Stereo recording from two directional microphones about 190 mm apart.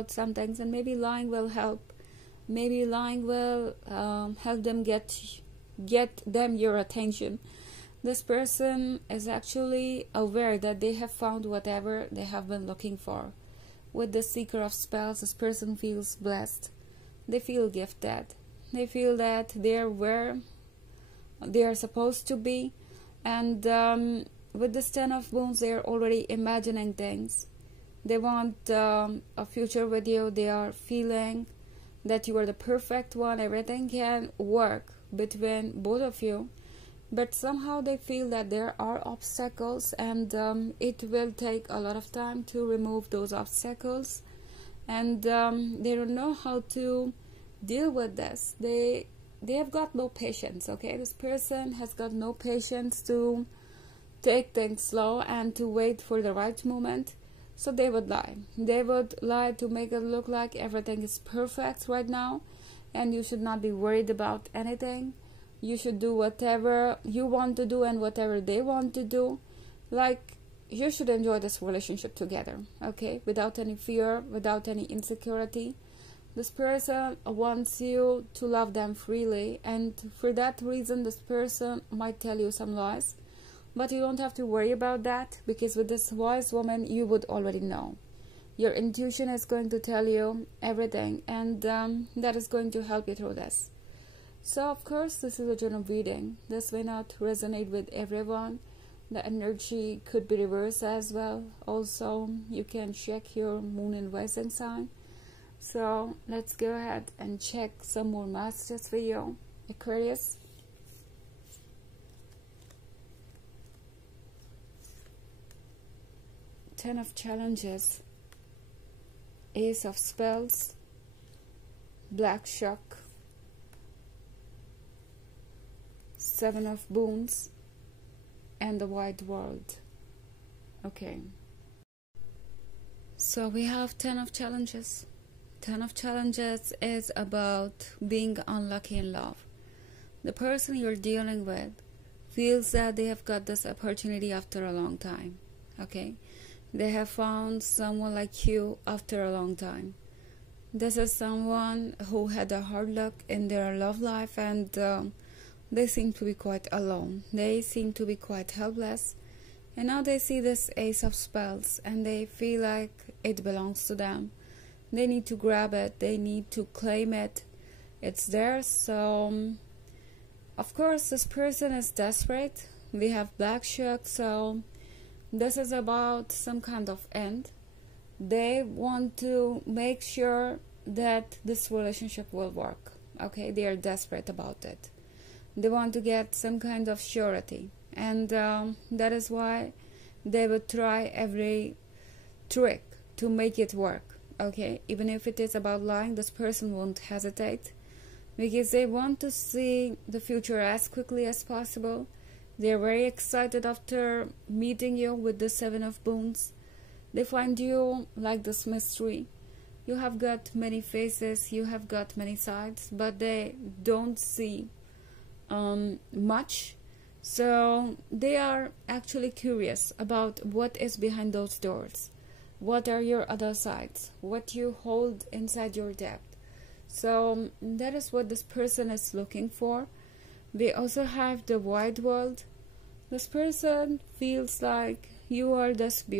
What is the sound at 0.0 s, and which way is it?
A woman's voice, 35° right (ahead or behind).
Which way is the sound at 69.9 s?
25° right (ahead or behind).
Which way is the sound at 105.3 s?
10° right (ahead or behind).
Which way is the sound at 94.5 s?
25° right (ahead or behind).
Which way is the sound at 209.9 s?
40° right (ahead or behind).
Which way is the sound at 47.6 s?
30° right (ahead or behind).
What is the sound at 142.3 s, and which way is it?
A woman's voice, 40° right (ahead or behind).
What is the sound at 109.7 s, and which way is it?
A woman's voice, 25° right (ahead or behind).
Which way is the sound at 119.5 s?
40° right (ahead or behind).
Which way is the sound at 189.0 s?
40° right (ahead or behind).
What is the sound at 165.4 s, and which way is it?
Speech, 40° right (ahead or behind).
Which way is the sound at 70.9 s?
25° right (ahead or behind).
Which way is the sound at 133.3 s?
40° right (ahead or behind).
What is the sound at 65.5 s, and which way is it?
A woman's voice, 25° right (ahead or behind).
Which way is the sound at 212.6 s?
40° right (ahead or behind).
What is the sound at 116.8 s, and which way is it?
A woman's voice, 40° right (ahead or behind).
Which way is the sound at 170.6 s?
40° right (ahead or behind).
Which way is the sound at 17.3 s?
35° right (ahead or behind).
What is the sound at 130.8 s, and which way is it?
A woman's voice, 5° right (ahead or behind).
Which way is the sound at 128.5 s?
40° right (ahead or behind).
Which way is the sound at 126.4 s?
40° right (ahead or behind).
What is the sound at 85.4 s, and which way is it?
Speech, 25° right (ahead or behind).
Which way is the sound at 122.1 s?
40° right (ahead or behind).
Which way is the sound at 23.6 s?
35° right (ahead or behind).